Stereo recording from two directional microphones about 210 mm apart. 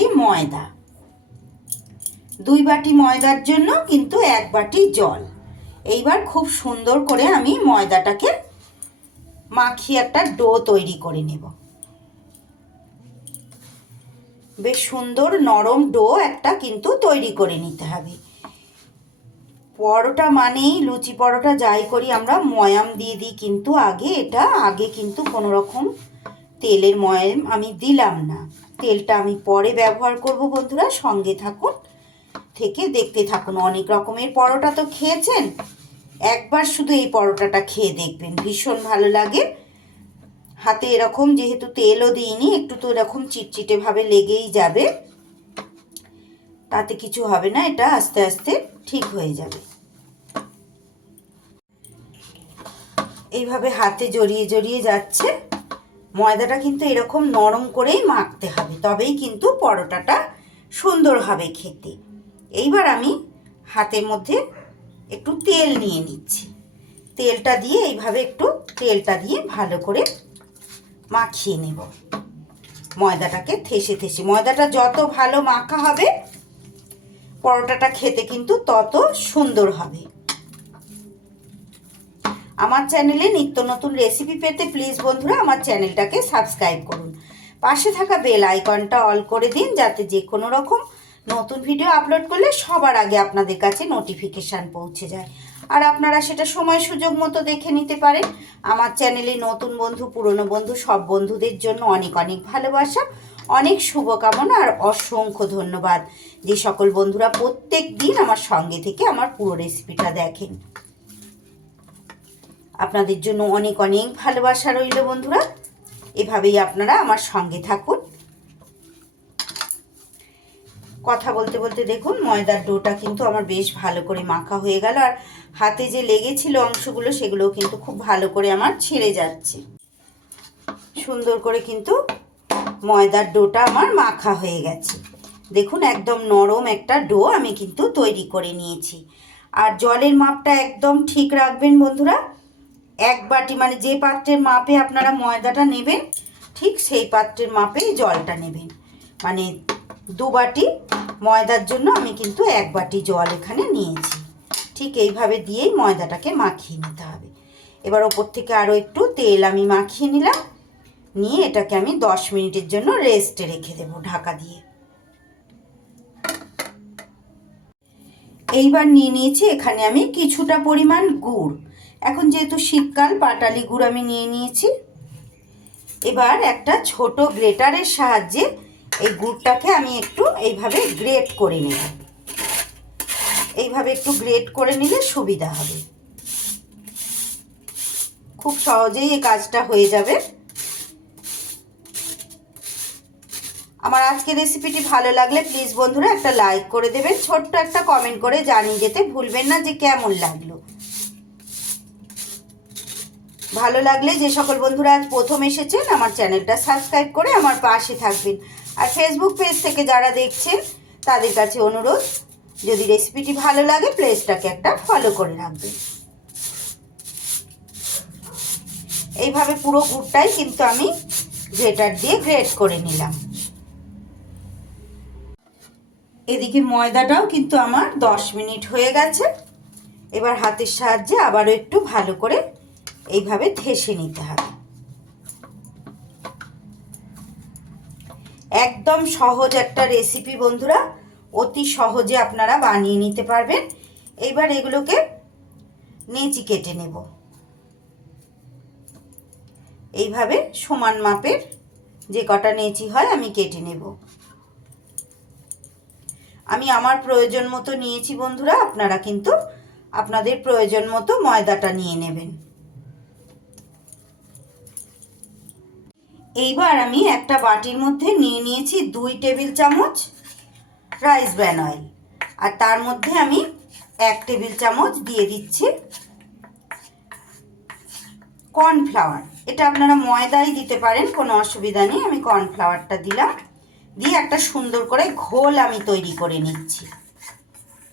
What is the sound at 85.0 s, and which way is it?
A woman's voice, 20° left (ahead or behind).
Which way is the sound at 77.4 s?
20° left (ahead or behind).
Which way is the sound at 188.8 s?
15° left (ahead or behind).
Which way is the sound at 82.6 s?
20° left (ahead or behind).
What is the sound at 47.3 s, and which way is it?
A woman's voice, 20° left (ahead or behind).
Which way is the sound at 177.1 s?
20° left (ahead or behind).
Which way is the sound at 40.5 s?
20° left (ahead or behind).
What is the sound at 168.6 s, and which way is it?
Speech, 20° left (ahead or behind).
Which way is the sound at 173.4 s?
20° left (ahead or behind).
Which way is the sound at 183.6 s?
20° left (ahead or behind).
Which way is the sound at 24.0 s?
20° left (ahead or behind).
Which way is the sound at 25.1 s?
20° left (ahead or behind).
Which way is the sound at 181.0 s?
20° left (ahead or behind).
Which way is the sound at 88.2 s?
20° left (ahead or behind).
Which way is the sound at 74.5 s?
20° left (ahead or behind).